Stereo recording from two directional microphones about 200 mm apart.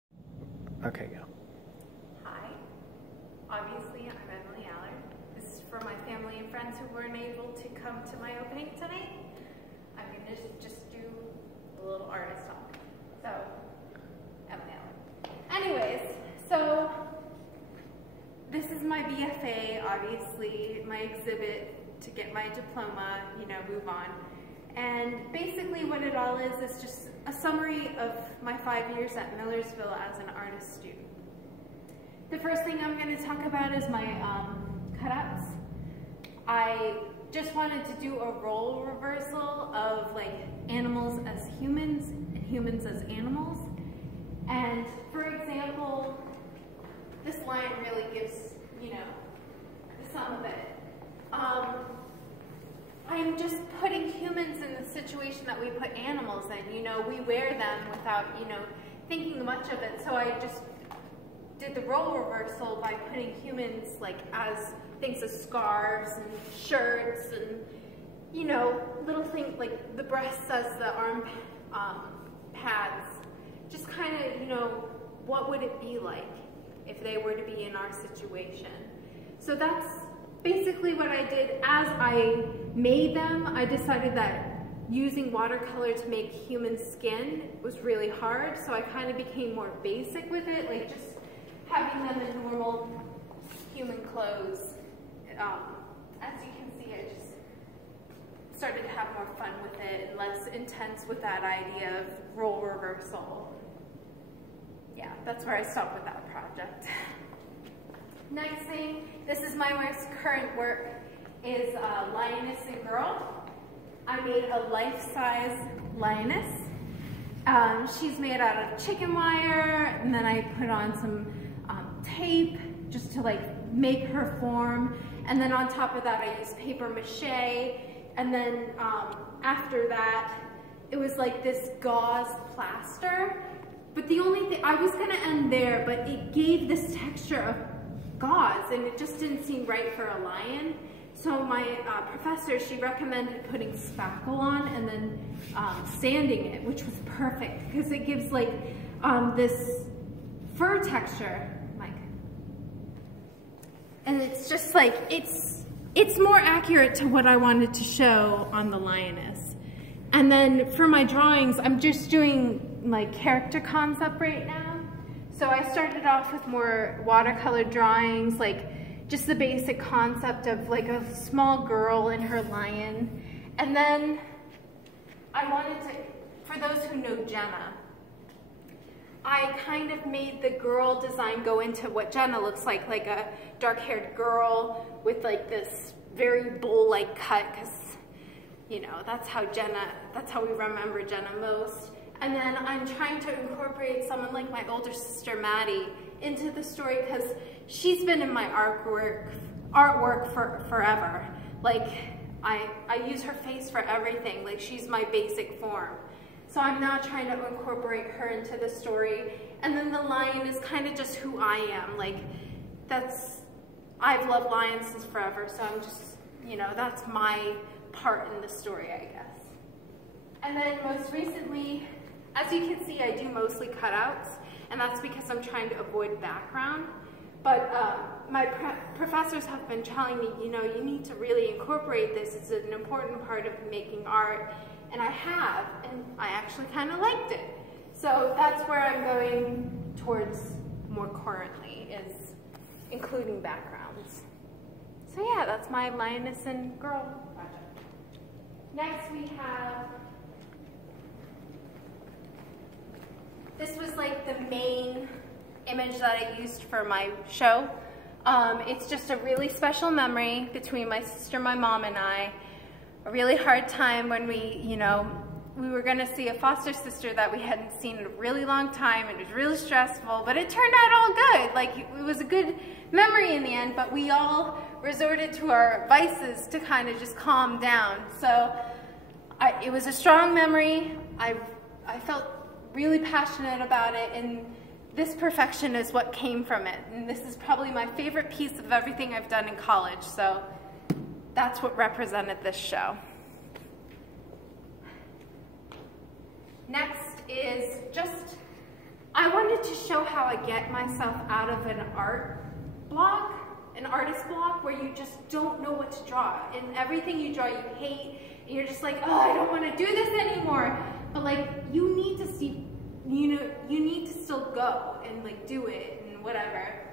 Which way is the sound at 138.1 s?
10° left (ahead or behind).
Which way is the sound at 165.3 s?
Centre (ahead or behind).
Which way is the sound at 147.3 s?
5° left (ahead or behind).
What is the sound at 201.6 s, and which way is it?
A woman's voice, centre (ahead or behind).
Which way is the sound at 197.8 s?
5° left (ahead or behind).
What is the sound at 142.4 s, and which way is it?
A woman's voice, 5° left (ahead or behind).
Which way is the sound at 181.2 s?
5° left (ahead or behind).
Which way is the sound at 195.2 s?
Centre (ahead or behind).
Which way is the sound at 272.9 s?
5° left (ahead or behind).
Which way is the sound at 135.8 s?
10° left (ahead or behind).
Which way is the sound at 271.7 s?
5° left (ahead or behind).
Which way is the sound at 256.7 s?
5° left (ahead or behind).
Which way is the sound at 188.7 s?
5° left (ahead or behind).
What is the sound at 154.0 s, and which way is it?
A woman's voice, 20° left (ahead or behind).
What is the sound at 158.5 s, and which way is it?
A woman's voice, 35° left (ahead or behind).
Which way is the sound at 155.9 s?
35° left (ahead or behind).